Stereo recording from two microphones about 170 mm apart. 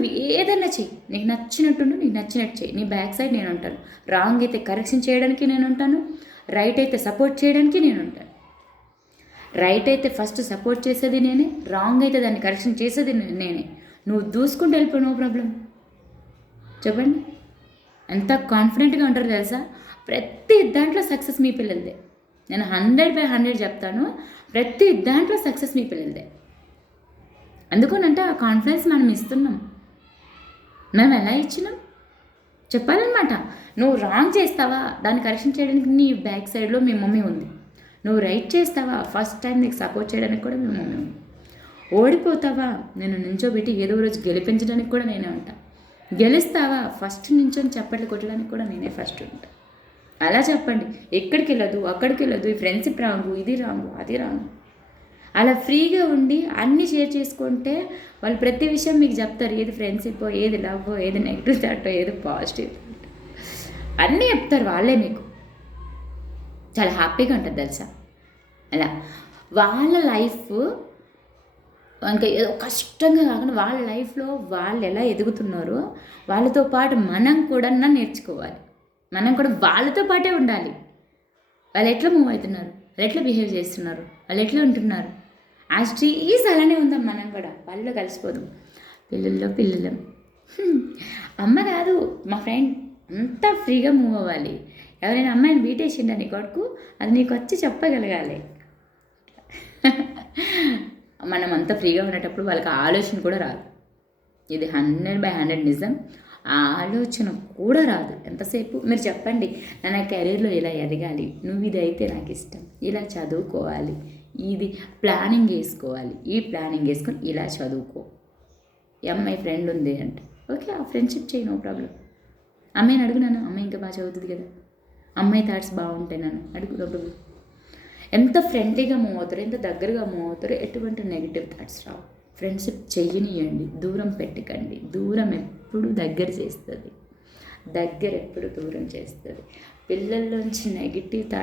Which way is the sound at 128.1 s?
20° right (ahead or behind).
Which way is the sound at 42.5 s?
15° right (ahead or behind).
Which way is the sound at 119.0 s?
20° right (ahead or behind).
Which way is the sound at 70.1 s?
50° left (ahead or behind).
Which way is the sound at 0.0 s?
20° right (ahead or behind).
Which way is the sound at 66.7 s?
20° right (ahead or behind).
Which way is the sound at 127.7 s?
20° right (ahead or behind).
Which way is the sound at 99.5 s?
20° right (ahead or behind).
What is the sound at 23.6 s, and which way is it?
A woman's voice, 20° right (ahead or behind).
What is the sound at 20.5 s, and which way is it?
A woman's voice, 20° right (ahead or behind).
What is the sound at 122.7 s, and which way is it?
Speech, 20° right (ahead or behind).